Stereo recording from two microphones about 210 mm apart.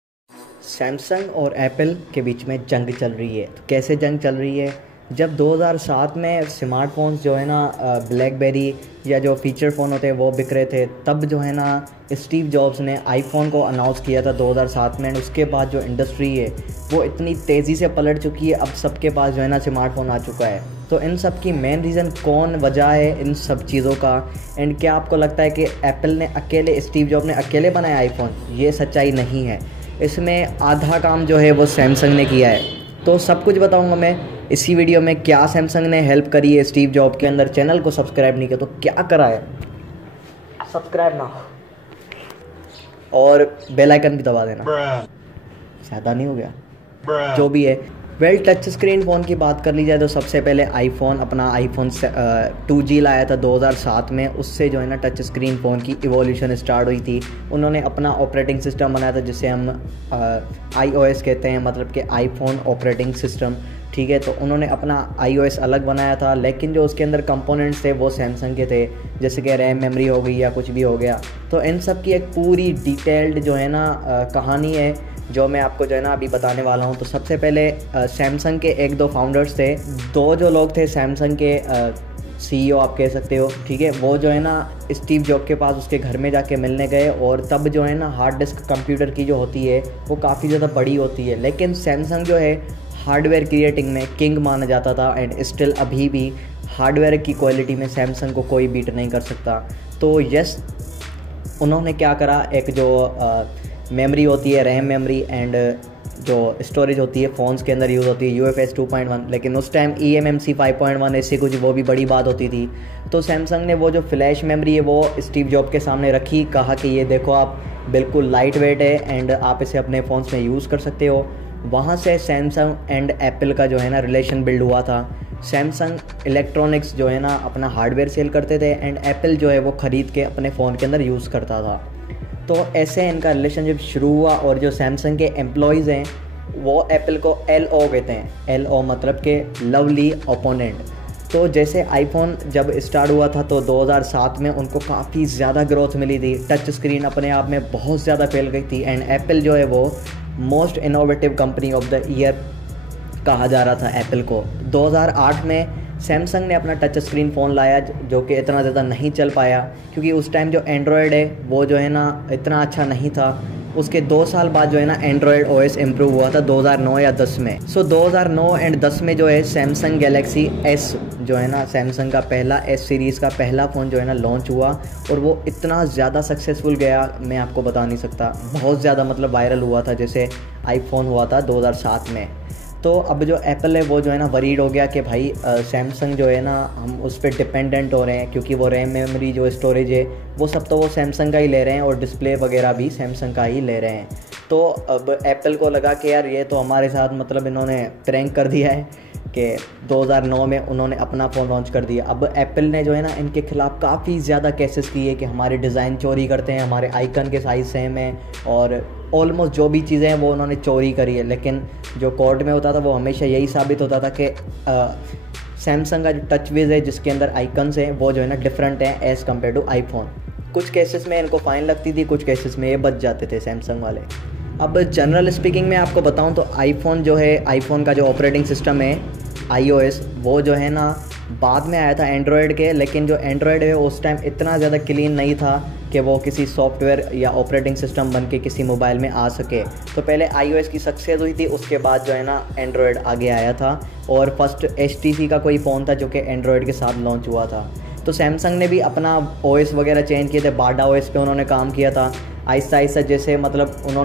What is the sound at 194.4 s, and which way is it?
Speech, 40° right (ahead or behind).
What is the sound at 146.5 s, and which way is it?
A man's voice, 45° right (ahead or behind).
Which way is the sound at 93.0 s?
45° right (ahead or behind).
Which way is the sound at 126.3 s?
45° right (ahead or behind).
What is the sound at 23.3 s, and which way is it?
Speech, 40° right (ahead or behind).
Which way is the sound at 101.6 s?
45° right (ahead or behind).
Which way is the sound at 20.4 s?
45° right (ahead or behind).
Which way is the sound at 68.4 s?
60° right (ahead or behind).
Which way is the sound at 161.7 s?
45° right (ahead or behind).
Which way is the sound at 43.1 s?
45° right (ahead or behind).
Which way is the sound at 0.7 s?
45° right (ahead or behind).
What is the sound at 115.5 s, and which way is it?
Speech, 45° right (ahead or behind).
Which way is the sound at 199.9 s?
45° right (ahead or behind).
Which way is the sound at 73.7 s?
45° right (ahead or behind).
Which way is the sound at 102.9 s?
45° right (ahead or behind).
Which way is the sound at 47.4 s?
40° right (ahead or behind).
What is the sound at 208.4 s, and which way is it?
Speech, 40° right (ahead or behind).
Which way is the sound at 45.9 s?
40° right (ahead or behind).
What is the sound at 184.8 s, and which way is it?
Speech, 50° right (ahead or behind).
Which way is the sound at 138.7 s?
50° right (ahead or behind).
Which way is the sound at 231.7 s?
45° right (ahead or behind).